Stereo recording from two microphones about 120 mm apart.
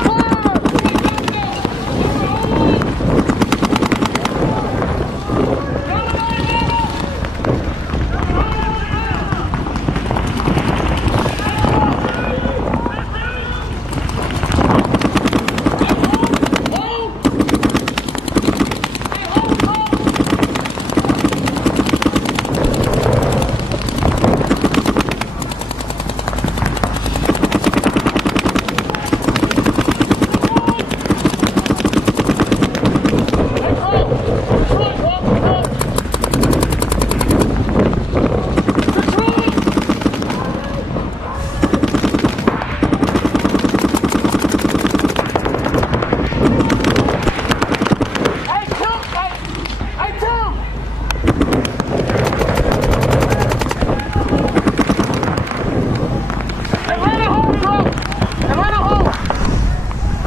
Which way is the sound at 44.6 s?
Centre (ahead or behind).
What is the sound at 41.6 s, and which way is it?
Machine gun, centre (ahead or behind).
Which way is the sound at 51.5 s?
15° right (ahead or behind).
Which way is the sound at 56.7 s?
10° right (ahead or behind).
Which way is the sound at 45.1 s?
20° left (ahead or behind).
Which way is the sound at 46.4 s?
Centre (ahead or behind).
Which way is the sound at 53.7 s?
15° right (ahead or behind).